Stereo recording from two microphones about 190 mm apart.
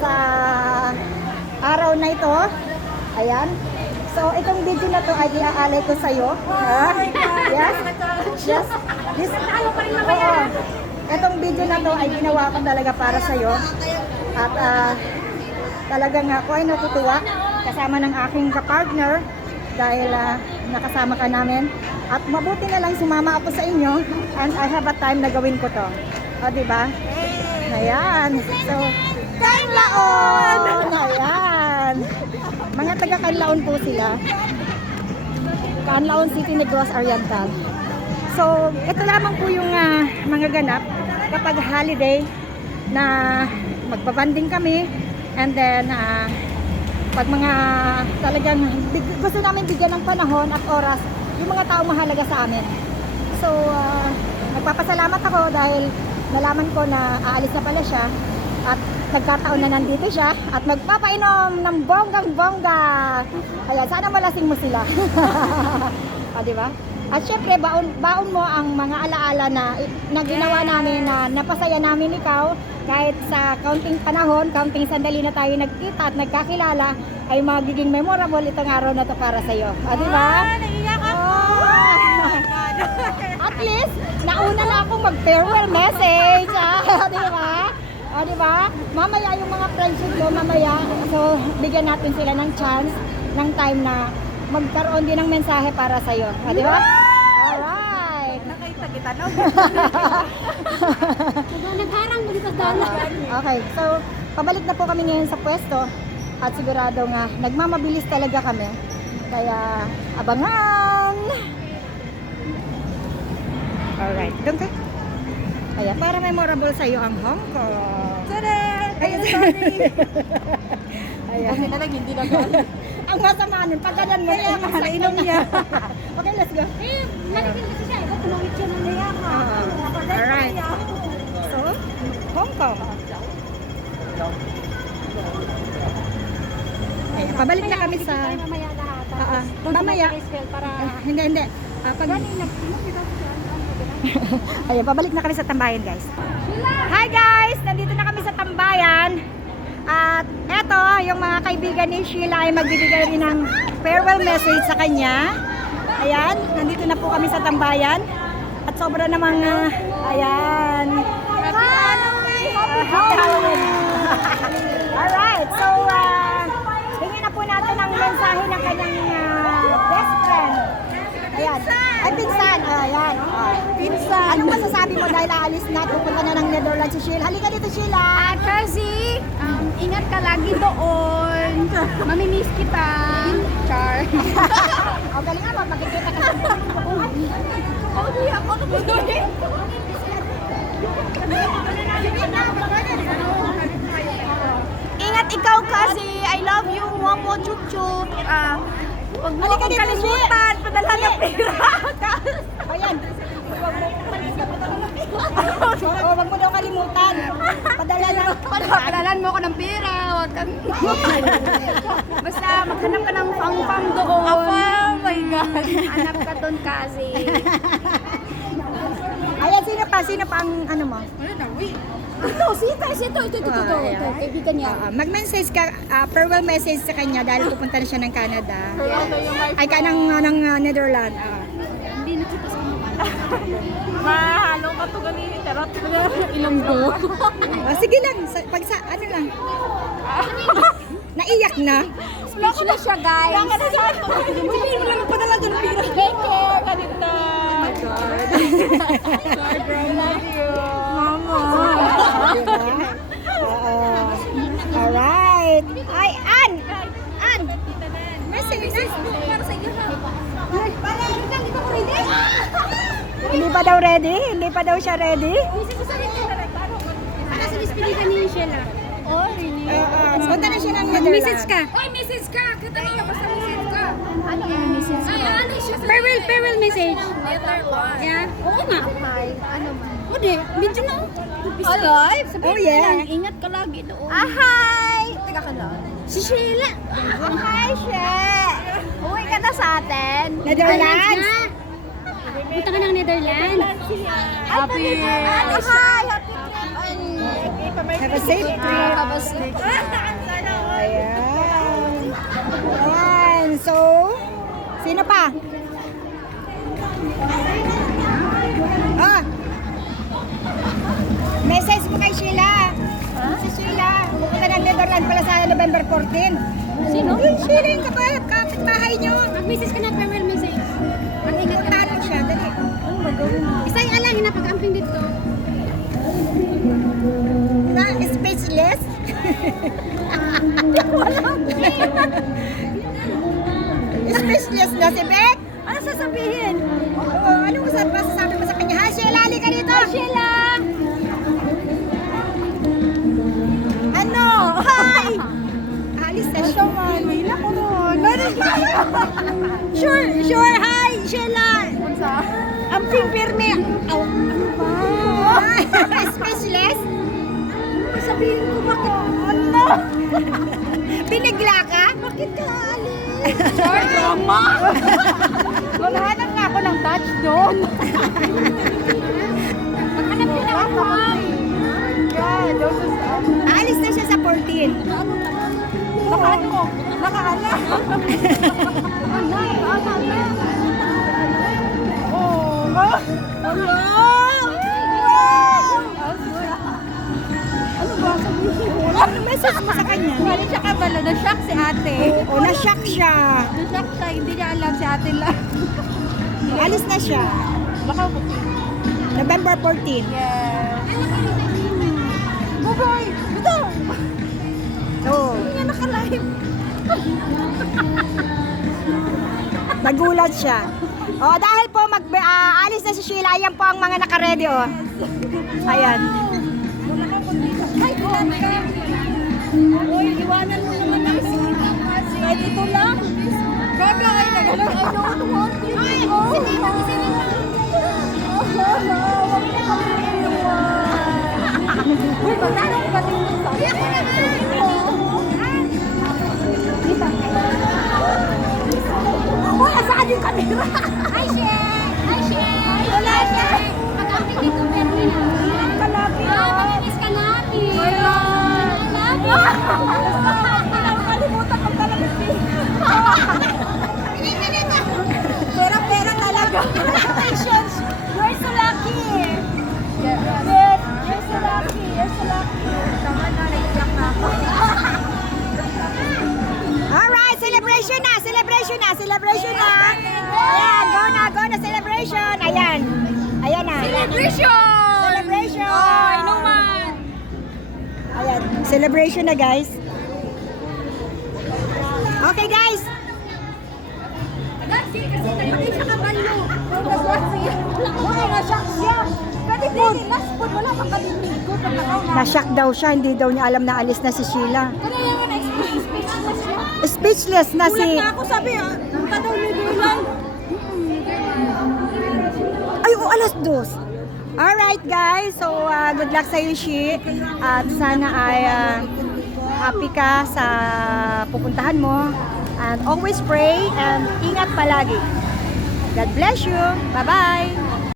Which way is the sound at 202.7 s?
30° left (ahead or behind).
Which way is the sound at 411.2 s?
25° left (ahead or behind).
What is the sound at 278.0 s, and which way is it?
Speech, 60° left (ahead or behind).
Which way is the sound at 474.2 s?
55° right (ahead or behind).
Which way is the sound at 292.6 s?
65° left (ahead or behind).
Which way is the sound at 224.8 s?
55° right (ahead or behind).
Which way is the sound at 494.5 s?
20° left (ahead or behind).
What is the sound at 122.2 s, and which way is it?
Speech, 55° right (ahead or behind).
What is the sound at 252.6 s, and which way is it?
A woman's voice, 50° right (ahead or behind).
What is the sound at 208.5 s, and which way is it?
Speech, 15° right (ahead or behind).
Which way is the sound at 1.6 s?
15° right (ahead or behind).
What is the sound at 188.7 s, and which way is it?
Speech, 35° right (ahead or behind).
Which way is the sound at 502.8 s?
15° right (ahead or behind).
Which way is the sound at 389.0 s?
Centre (ahead or behind).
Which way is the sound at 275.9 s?
55° left (ahead or behind).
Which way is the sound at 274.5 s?
45° right (ahead or behind).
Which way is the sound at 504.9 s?
10° left (ahead or behind).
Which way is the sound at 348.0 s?
15° right (ahead or behind).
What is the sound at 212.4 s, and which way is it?
Chatter, 10° right (ahead or behind).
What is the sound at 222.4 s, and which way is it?
Speech, 15° right (ahead or behind).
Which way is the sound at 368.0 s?
45° right (ahead or behind).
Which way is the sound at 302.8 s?
55° right (ahead or behind).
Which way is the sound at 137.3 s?
55° right (ahead or behind).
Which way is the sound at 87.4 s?
25° right (ahead or behind).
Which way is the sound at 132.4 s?
40° right (ahead or behind).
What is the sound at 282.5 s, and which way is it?
A woman's voice, 55° right (ahead or behind).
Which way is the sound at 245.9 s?
25° left (ahead or behind).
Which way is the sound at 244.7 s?
35° right (ahead or behind).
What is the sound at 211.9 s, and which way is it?
Chatter, 40° left (ahead or behind).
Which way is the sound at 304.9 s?
55° right (ahead or behind).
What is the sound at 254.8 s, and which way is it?
Children playing, 40° right (ahead or behind).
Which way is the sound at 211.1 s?
45° left (ahead or behind).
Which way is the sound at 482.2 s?
35° left (ahead or behind).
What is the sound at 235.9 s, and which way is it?
Speech, 25° right (ahead or behind).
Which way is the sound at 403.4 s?
20° right (ahead or behind).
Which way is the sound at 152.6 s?
60° right (ahead or behind).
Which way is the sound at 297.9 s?
45° right (ahead or behind).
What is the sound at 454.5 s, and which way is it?
Children playing, 40° right (ahead or behind).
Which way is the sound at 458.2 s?
5° left (ahead or behind).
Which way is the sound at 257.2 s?
40° right (ahead or behind).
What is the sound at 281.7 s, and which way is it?
A woman's voice, 30° left (ahead or behind).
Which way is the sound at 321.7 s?
55° right (ahead or behind).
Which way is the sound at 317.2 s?
45° right (ahead or behind).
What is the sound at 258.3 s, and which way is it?
Music, 55° right (ahead or behind).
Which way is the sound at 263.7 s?
5° right (ahead or behind).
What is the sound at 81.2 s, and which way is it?
Cat, 35° right (ahead or behind).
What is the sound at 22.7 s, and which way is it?
A woman's voice, 15° right (ahead or behind).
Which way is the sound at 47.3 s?
20° right (ahead or behind).